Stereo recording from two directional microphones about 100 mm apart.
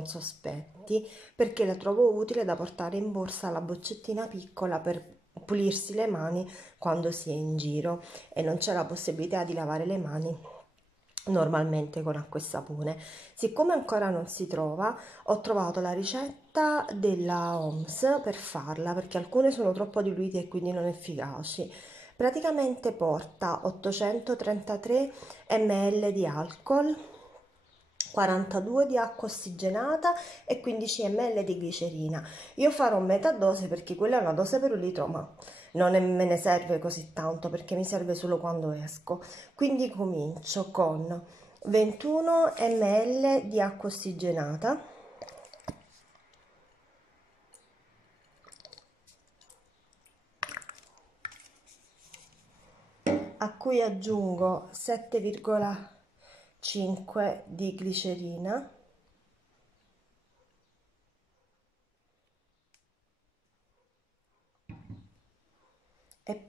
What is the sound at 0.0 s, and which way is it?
A woman's voice, 10° right (ahead or behind).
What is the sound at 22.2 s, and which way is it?
A woman's voice, 25° right (ahead or behind).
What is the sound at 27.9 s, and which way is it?
A woman's voice, 25° right (ahead or behind).